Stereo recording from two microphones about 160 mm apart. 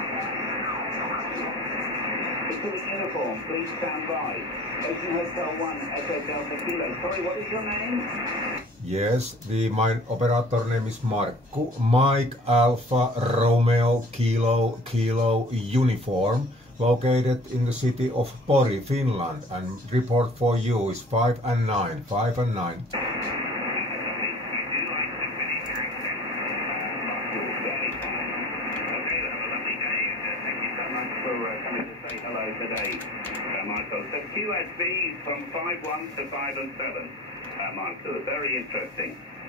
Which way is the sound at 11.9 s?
40° right (ahead or behind).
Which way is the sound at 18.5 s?
40° right (ahead or behind).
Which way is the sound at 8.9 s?
40° right (ahead or behind).